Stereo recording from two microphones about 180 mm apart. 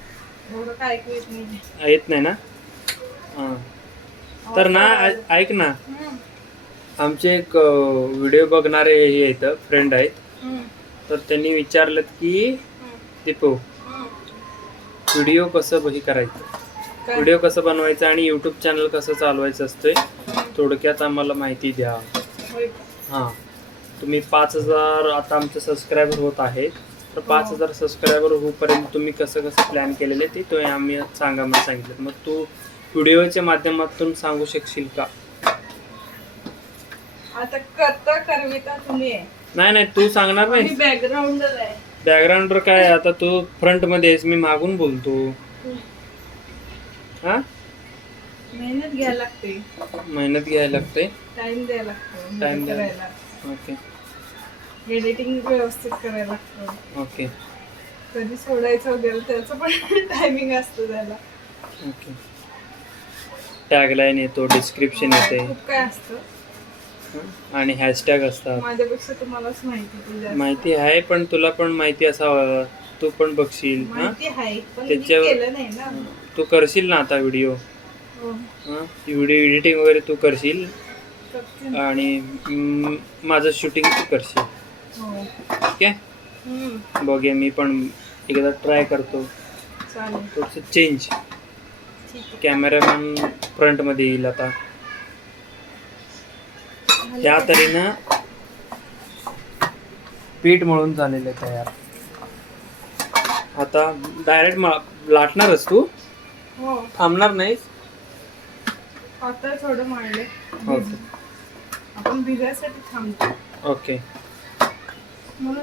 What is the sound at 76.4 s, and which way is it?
Speech, 40° left (ahead or behind).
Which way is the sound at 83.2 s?
40° left (ahead or behind).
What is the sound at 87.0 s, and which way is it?
Speech, 35° left (ahead or behind).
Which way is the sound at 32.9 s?
35° left (ahead or behind).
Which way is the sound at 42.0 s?
40° left (ahead or behind).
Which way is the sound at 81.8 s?
40° left (ahead or behind).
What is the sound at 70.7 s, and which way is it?
Speech, 40° left (ahead or behind).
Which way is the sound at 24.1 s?
35° left (ahead or behind).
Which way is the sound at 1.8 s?
35° left (ahead or behind).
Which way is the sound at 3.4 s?
35° left (ahead or behind).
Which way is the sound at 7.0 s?
30° left (ahead or behind).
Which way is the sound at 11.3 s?
30° left (ahead or behind).